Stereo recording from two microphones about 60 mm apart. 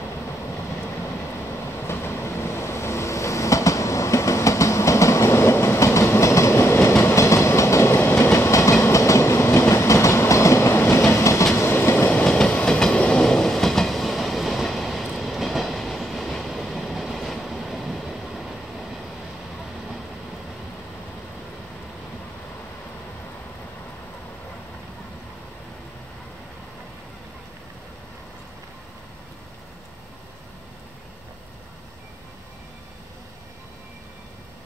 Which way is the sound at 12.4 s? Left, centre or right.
Centre.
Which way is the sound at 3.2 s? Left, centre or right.
Left.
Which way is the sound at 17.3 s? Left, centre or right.
Centre.